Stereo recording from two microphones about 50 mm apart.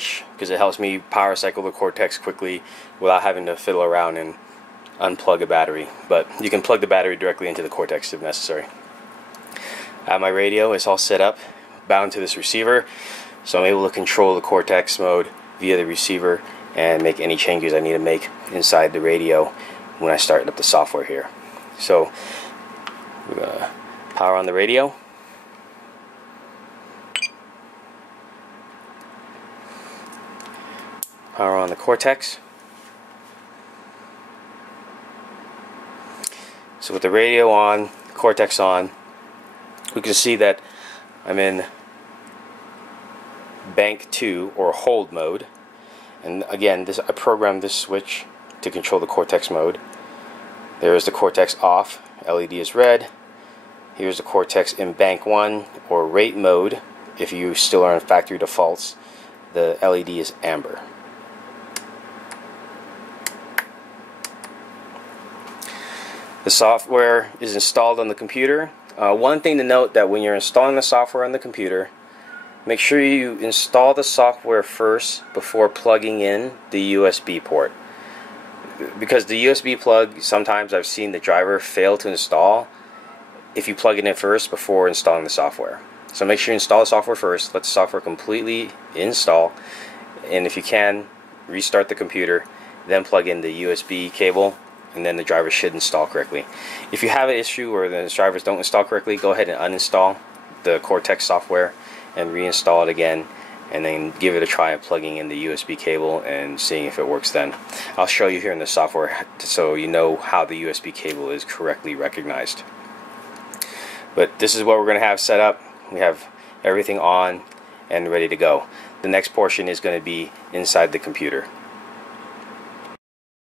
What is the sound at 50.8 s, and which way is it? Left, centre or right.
Speech, centre.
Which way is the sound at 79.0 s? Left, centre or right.
Centre.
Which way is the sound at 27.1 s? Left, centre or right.
Centre.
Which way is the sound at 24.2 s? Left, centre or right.
Right.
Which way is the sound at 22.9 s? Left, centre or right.
Centre.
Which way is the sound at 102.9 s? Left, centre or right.
Centre.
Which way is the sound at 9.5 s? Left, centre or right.
Centre.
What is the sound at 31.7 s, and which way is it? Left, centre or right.
Speech, centre.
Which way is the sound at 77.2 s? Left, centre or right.
Left.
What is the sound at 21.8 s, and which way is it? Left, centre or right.
Speech, centre.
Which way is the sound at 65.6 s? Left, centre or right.
Centre.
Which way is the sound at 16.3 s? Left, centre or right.
Centre.